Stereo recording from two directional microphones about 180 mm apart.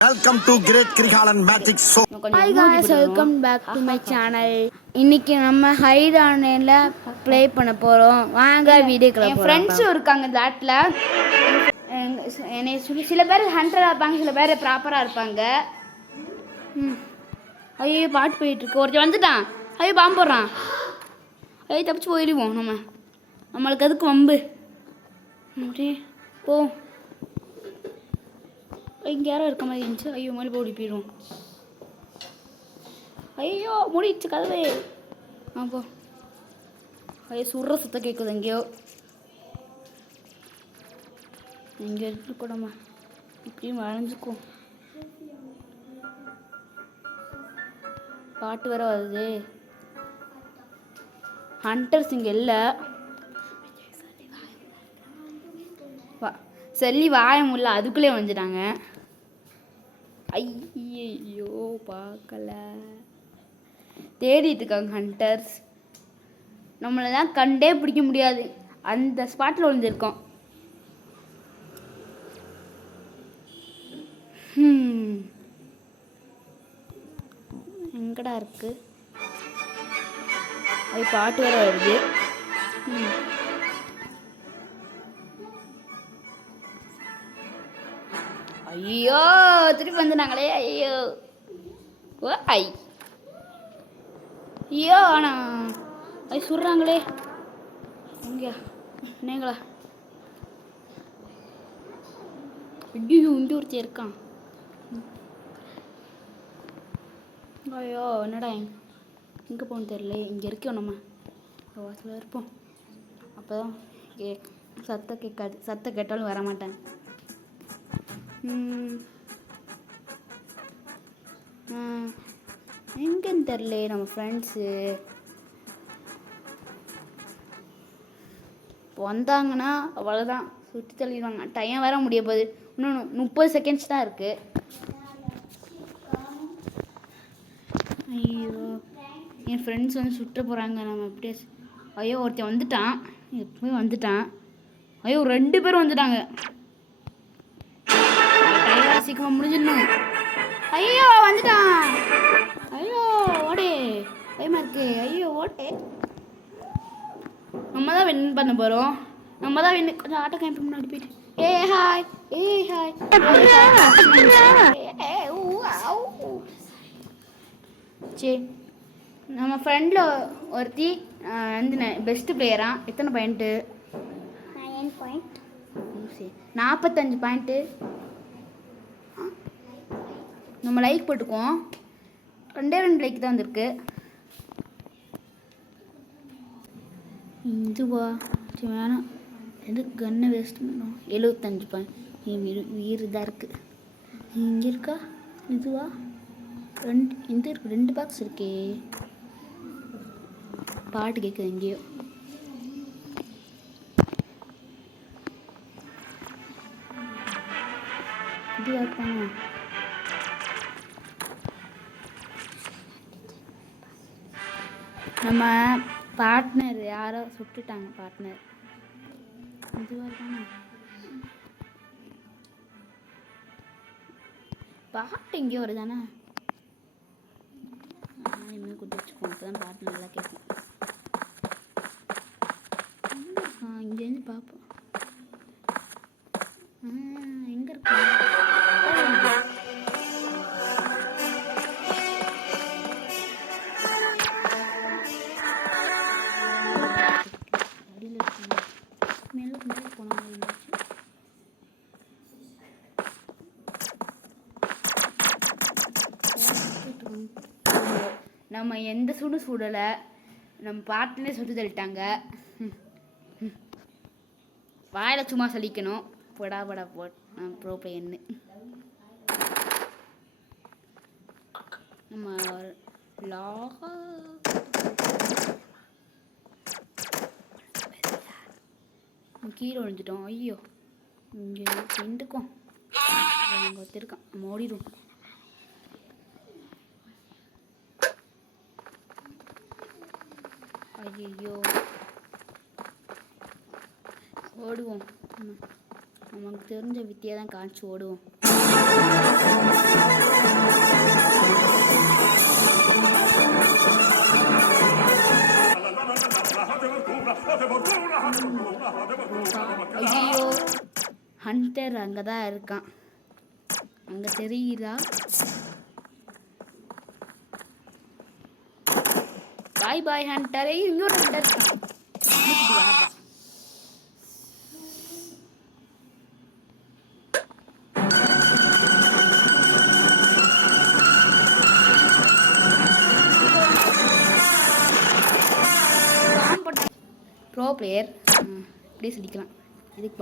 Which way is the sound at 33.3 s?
10° right (ahead or behind).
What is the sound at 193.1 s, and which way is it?
Speech, 15° right (ahead or behind).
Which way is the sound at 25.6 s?
5° right (ahead or behind).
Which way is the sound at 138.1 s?
10° left (ahead or behind).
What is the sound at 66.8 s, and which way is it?
A woman's voice, centre (ahead or behind).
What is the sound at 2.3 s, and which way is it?
A woman's voice, 65° right (ahead or behind).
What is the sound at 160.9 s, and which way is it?
Child singing, centre (ahead or behind).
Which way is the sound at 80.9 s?
10° right (ahead or behind).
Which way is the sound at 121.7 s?
5° left (ahead or behind).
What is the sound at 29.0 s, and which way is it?
A woman's voice, 5° right (ahead or behind).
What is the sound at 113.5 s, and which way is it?
A woman's voice, centre (ahead or behind).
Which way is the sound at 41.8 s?
5° right (ahead or behind).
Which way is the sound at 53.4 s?
35° left (ahead or behind).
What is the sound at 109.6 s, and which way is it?
A woman's voice, 5° right (ahead or behind).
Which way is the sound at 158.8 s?
5° right (ahead or behind).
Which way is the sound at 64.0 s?
10° right (ahead or behind).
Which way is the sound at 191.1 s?
15° right (ahead or behind).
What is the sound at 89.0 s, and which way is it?
A woman's voice, 15° right (ahead or behind).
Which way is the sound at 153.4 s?
10° right (ahead or behind).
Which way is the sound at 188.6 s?
15° right (ahead or behind).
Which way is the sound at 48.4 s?
5° right (ahead or behind).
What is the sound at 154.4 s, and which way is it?
A child's voice, 15° right (ahead or behind).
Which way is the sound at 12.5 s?
5° right (ahead or behind).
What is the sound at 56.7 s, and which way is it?
A woman's voice, 5° right (ahead or behind).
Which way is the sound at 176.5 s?
5° right (ahead or behind).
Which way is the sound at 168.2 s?
Centre (ahead or behind).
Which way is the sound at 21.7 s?
5° right (ahead or behind).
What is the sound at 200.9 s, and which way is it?
Speech, centre (ahead or behind).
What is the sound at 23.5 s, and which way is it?
A woman's voice, 10° right (ahead or behind).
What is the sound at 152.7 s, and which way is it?
Babbling, 5° right (ahead or behind).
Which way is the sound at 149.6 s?
25° left (ahead or behind).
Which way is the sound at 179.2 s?
15° right (ahead or behind).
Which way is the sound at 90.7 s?
5° right (ahead or behind).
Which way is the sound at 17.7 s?
10° right (ahead or behind).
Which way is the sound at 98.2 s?
10° right (ahead or behind).